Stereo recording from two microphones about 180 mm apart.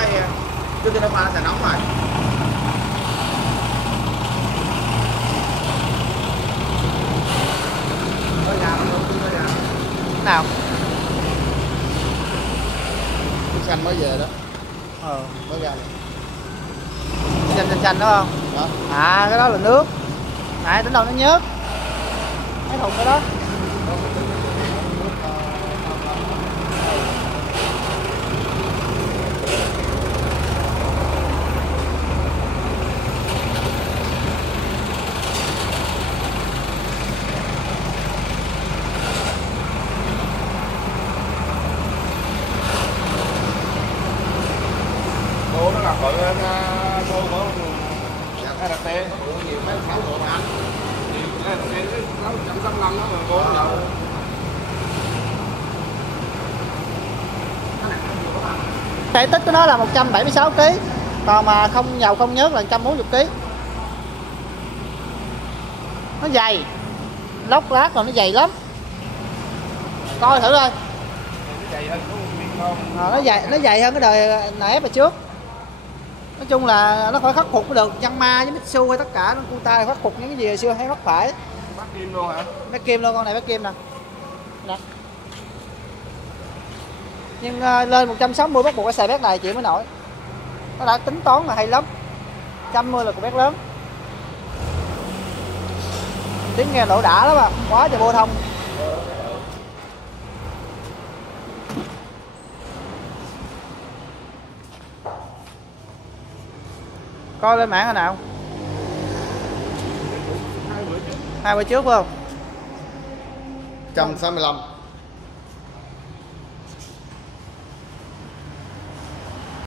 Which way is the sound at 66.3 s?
15° right (ahead or behind).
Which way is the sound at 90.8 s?
5° left (ahead or behind).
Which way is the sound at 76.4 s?
25° left (ahead or behind).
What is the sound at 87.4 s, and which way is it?
A woman's voice, centre (ahead or behind).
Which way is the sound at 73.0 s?
35° left (ahead or behind).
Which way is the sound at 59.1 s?
10° right (ahead or behind).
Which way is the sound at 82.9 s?
35° left (ahead or behind).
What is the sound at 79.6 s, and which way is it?
Speech, 35° left (ahead or behind).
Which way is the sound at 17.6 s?
Centre (ahead or behind).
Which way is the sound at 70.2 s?
20° right (ahead or behind).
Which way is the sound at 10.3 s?
5° right (ahead or behind).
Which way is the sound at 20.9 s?
25° right (ahead or behind).